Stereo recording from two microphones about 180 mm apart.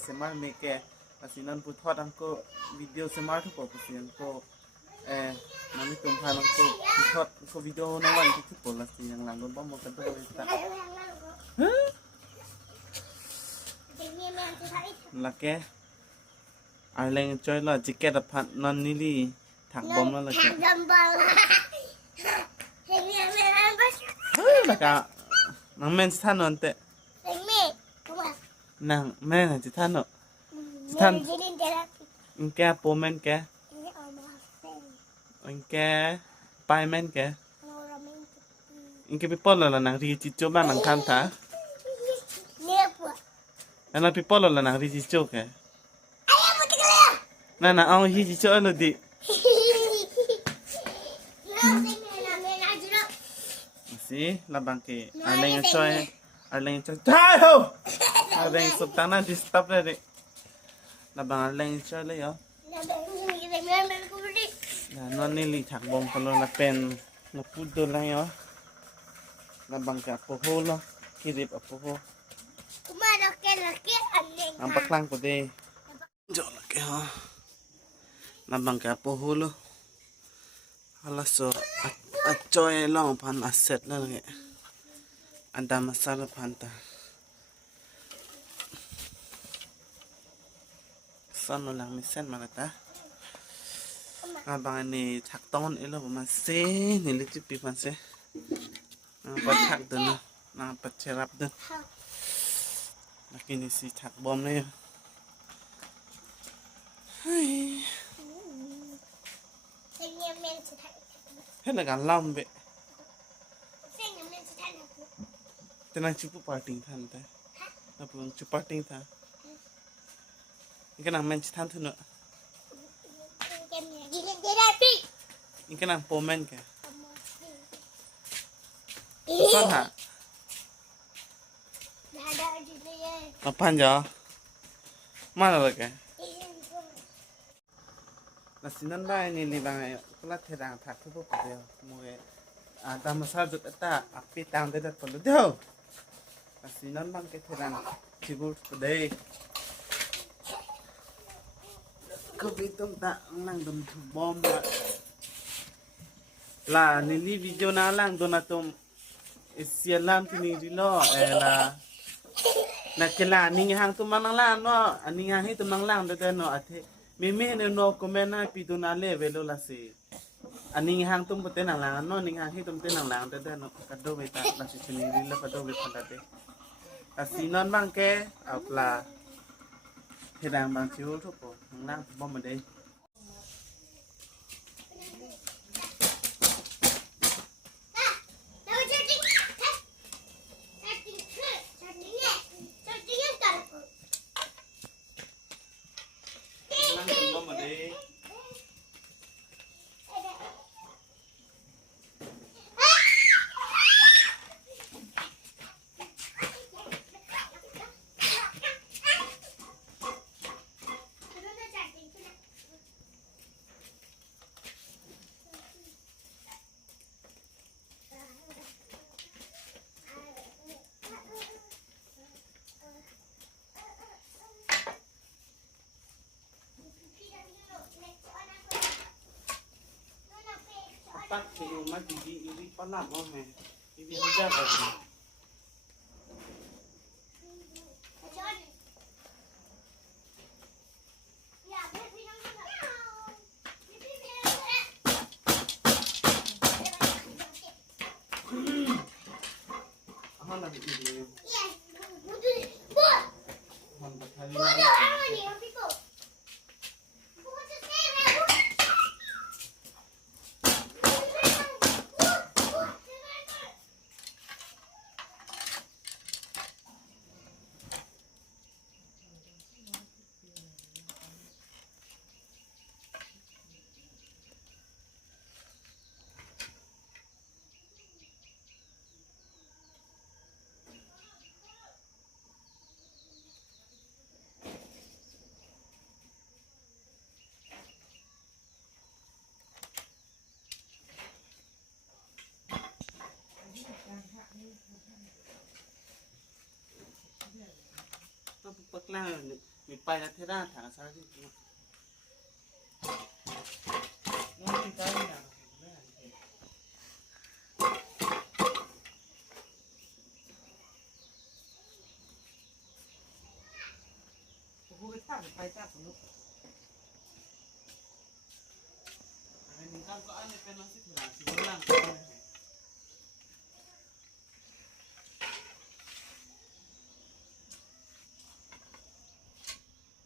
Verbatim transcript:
semar me ke asinan puthot angko video semar thu ko pusian ko eh nami tumphan angko puthot ko video nawan thu ko la si yang langgon ba mo kan to ta lake arleng choi la ticket aphat non nili thak bom la lake laka nang men than non te nang men ti than no than ke po men ke ke pai men ke inke people la nang ri chi cho ba nang than tha ana people la nang ri chi cho ke na na ang hi chi cho no di si labang ke arleng choy arleng choy tai ho arleng sub tana disturb re labang arleng choy le yo na non ni li thak bom palo na pen na put do la yo labang ka po ho lo kirip apo ho kumaro ke la ke arleng ang paklang ko de jo la ke ha labang ka po ho lo ala so a choy long pan asset la nge anda masala panta son lang mi sen malata abang ni thak ton elo ma se ni li pi pan se pa thak de na na pa cherap de nakini si thak bom le hai hết là cả lòng vậy tên anh chụp party thằng ta nó buồn chụp party ta cái nào men thằng thứ nữa cái nào po men kìa sao hả apa aja mana lagi nasinan ba ini libang pula terang thak thu po dia moe ada masal jut ta api tang de dat polu do nasinan bang ke terang cibur pede ko bitum ta lang dum bom la nili video na lang donatum isialam kini dilo ela nakela ning hang tu manang lang no ani hang hi tu manang lang de no athe meme ne no comment na piduna le velo la se ani hang tum pute nang lang no ning hang hi tum te nang lang de de no kado beta la si chini ri la kado be phanda de asinon bang ke apla hedang bang chiu thu po nang lang bom ma de Tắt thì mà chỉ đi đi bắt làm không hề đi đi không ra rồi hơn là bị gì nhiều hơn bật thay bậc nào mình bay là thế ra thả sao chứ nó đi tới nào cô cái thằng bay ra của nó mình không có ai cái nó sẽ làm gì nó làm cái này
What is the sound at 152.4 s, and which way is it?
Speech, 10° left (ahead or behind).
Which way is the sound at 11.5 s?
65° left (ahead or behind).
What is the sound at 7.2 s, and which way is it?
Speech, 20° left (ahead or behind).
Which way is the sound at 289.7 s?
40° left (ahead or behind).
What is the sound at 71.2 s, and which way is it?
A child's voice, 15° left (ahead or behind).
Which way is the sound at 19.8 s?
20° right (ahead or behind).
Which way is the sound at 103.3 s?
5° left (ahead or behind).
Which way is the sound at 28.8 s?
Centre (ahead or behind).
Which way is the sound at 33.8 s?
15° left (ahead or behind).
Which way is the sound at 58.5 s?
75° left (ahead or behind).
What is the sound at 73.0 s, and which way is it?
Child singing, 60° left (ahead or behind).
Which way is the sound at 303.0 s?
10° left (ahead or behind).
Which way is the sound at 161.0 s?
35° right (ahead or behind).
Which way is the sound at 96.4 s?
20° left (ahead or behind).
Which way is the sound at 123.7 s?
20° left (ahead or behind).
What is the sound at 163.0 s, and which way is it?
Speech, 10° left (ahead or behind).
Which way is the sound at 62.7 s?
20° left (ahead or behind).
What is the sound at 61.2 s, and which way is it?
Speech, centre (ahead or behind).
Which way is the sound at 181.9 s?
10° left (ahead or behind).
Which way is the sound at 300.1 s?
5° right (ahead or behind).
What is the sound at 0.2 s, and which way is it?
Speech, 15° left (ahead or behind).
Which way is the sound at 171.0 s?
10° left (ahead or behind).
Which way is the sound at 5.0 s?
20° left (ahead or behind).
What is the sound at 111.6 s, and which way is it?
Speech, 5° left (ahead or behind).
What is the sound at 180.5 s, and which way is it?
Speech, 15° left (ahead or behind).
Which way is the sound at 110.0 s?
10° right (ahead or behind).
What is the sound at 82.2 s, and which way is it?
A child's voice, 15° left (ahead or behind).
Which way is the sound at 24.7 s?
5° left (ahead or behind).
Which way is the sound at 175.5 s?
Centre (ahead or behind).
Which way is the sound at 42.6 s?
5° left (ahead or behind).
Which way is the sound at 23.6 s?
75° right (ahead or behind).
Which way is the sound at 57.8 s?
75° left (ahead or behind).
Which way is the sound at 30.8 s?
10° left (ahead or behind).